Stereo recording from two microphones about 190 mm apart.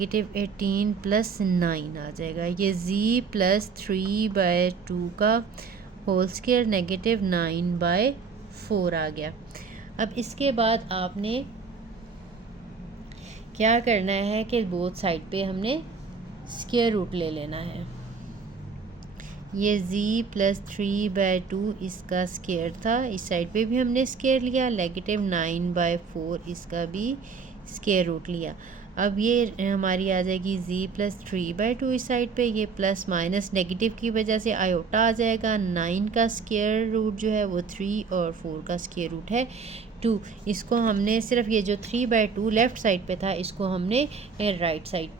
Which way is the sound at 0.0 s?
50° right (ahead or behind).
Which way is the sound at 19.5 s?
45° right (ahead or behind).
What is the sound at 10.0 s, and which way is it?
A woman's voice, 35° right (ahead or behind).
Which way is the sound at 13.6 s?
35° right (ahead or behind).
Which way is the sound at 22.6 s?
45° right (ahead or behind).